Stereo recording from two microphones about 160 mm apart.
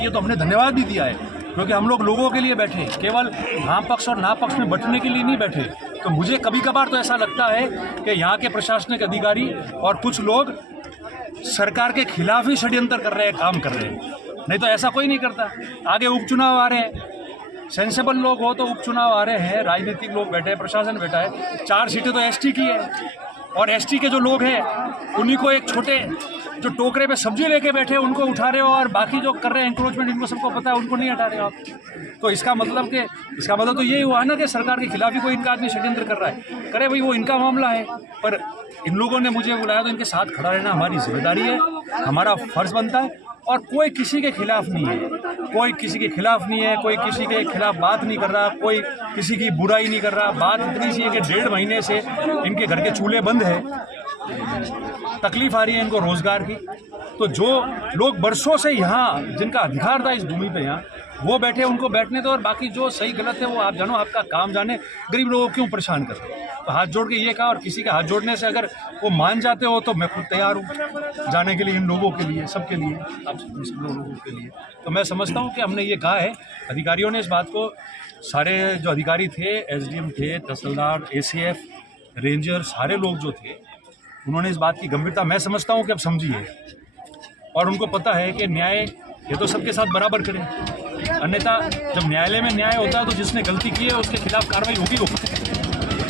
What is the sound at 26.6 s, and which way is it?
A man's voice, 30° left (ahead or behind).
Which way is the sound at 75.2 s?
25° left (ahead or behind).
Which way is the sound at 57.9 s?
20° left (ahead or behind).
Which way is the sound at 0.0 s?
25° left (ahead or behind).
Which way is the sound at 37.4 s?
30° left (ahead or behind).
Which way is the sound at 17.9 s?
30° left (ahead or behind).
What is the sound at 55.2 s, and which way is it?
A man's voice, 20° left (ahead or behind).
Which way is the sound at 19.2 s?
25° left (ahead or behind).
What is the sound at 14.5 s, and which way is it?
Speech, 20° left (ahead or behind).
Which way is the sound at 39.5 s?
30° left (ahead or behind).